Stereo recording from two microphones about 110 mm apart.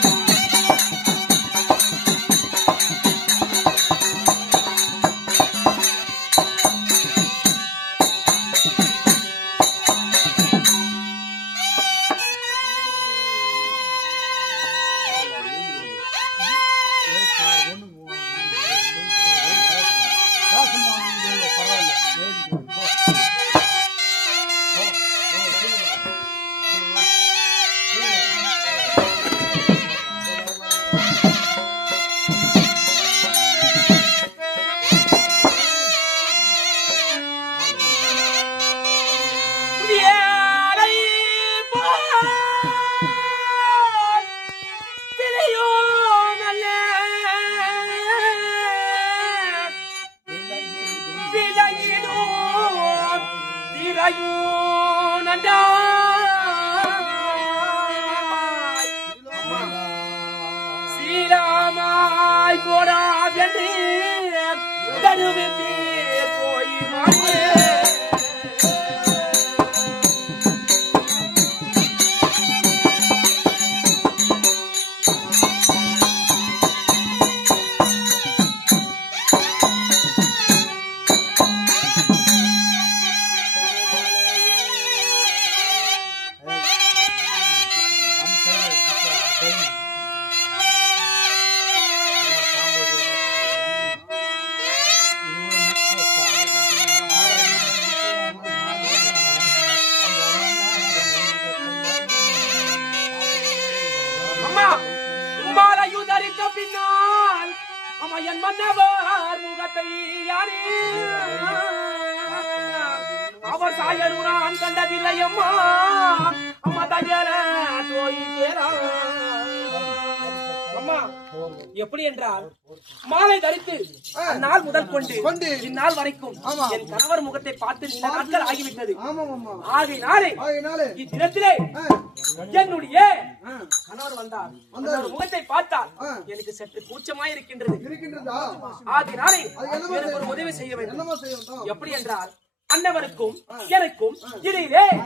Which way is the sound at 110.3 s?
15° right (ahead or behind).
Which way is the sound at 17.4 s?
25° left (ahead or behind).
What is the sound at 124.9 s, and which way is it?
Speech, 10° right (ahead or behind).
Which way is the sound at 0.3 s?
30° left (ahead or behind).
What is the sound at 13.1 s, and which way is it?
Music, 25° left (ahead or behind).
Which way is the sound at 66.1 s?
10° left (ahead or behind).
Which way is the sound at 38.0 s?
30° left (ahead or behind).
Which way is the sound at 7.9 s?
10° left (ahead or behind).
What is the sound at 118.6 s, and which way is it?
Music, 30° right (ahead or behind).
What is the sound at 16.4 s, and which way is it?
Music, 25° left (ahead or behind).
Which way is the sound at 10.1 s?
15° left (ahead or behind).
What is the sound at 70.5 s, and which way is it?
Music, 10° left (ahead or behind).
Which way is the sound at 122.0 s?
75° right (ahead or behind).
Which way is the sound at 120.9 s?
80° right.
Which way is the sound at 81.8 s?
25° left (ahead or behind).